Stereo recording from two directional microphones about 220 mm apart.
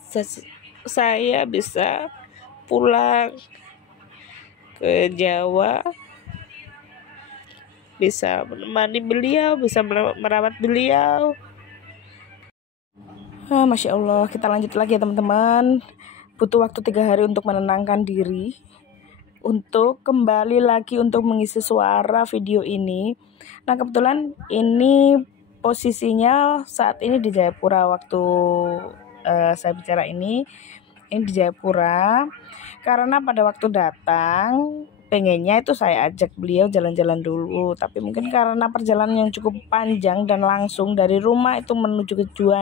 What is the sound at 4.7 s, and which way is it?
Speech, 30° left (ahead or behind).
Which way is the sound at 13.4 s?
30° left (ahead or behind).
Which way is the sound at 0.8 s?
30° left (ahead or behind).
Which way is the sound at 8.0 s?
30° left (ahead or behind).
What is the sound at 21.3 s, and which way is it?
Speech, 30° left (ahead or behind).